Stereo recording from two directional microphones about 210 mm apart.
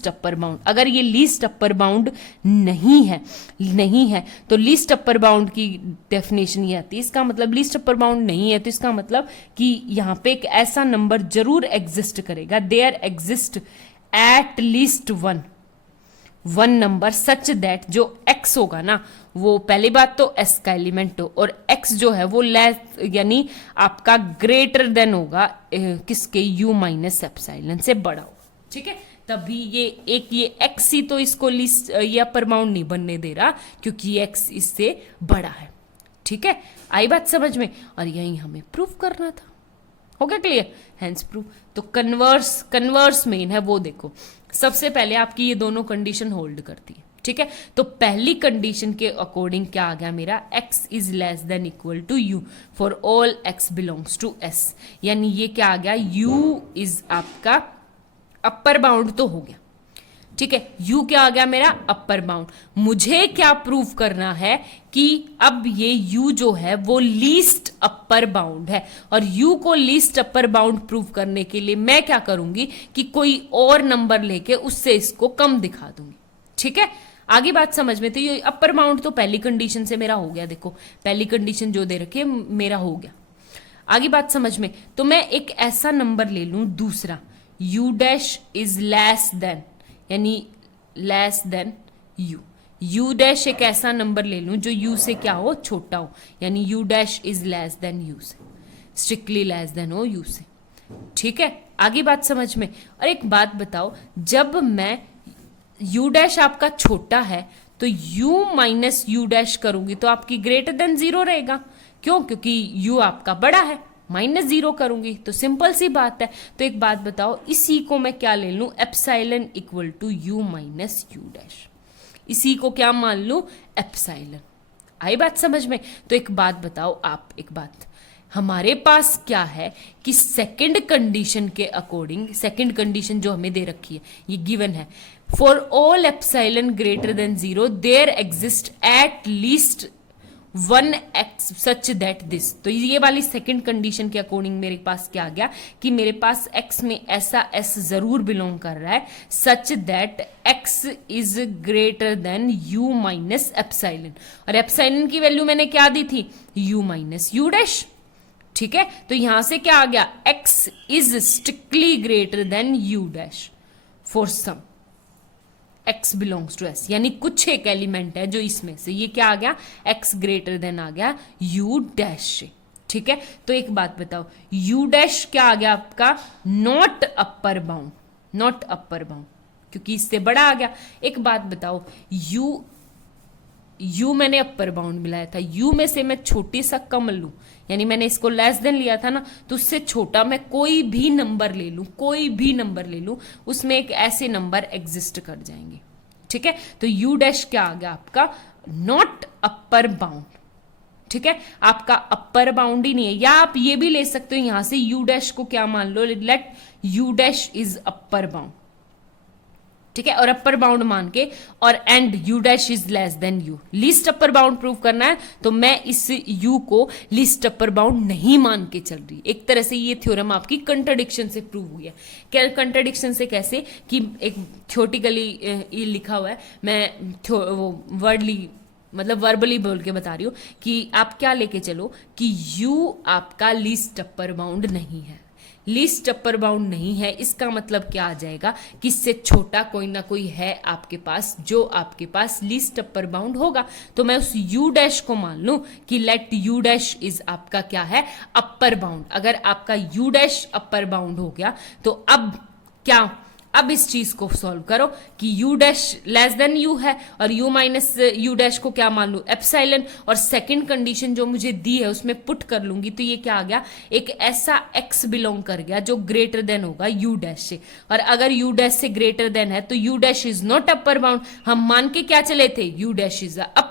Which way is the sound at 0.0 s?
40° left (ahead or behind).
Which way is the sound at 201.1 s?
45° left (ahead or behind).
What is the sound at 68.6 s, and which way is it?
A woman's voice, 50° left (ahead or behind).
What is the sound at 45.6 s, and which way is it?
A woman's voice, 50° left (ahead or behind).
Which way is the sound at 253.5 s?
50° left (ahead or behind).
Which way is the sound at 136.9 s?
50° left (ahead or behind).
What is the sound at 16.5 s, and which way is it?
A woman's voice, 40° left (ahead or behind).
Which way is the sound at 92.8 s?
50° left (ahead or behind).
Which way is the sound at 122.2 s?
50° left (ahead or behind).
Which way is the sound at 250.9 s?
50° left (ahead or behind).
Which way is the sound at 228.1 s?
50° left (ahead or behind).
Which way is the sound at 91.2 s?
50° left (ahead or behind).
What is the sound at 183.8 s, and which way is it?
A woman's voice, 45° left (ahead or behind).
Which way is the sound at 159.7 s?
50° left (ahead or behind).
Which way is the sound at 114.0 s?
50° left (ahead or behind).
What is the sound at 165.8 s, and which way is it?
A woman's voice, 50° left (ahead or behind).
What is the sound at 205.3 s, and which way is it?
A woman's voice, 45° left (ahead or behind).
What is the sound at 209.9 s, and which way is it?
A woman's voice, 45° left (ahead or behind).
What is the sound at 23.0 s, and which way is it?
Speech, 45° left (ahead or behind).